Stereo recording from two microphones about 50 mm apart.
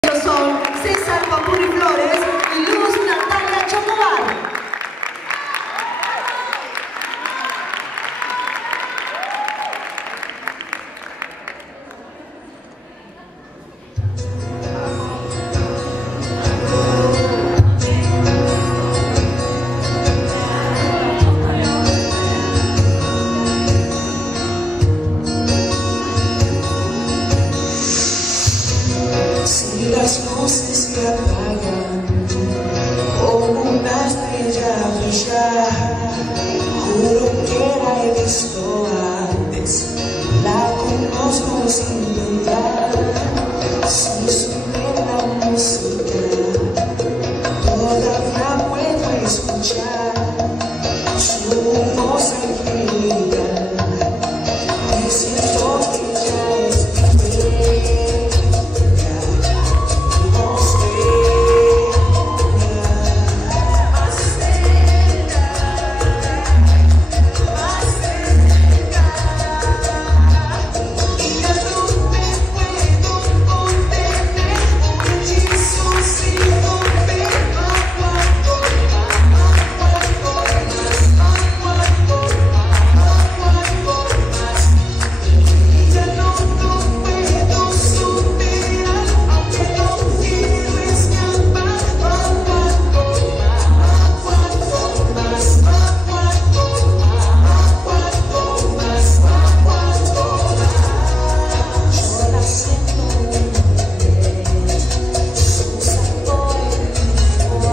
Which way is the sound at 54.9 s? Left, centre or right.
Centre.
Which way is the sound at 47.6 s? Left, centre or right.
Centre.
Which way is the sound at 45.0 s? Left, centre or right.
Centre.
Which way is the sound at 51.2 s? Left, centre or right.
Centre.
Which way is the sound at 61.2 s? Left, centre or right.
Centre.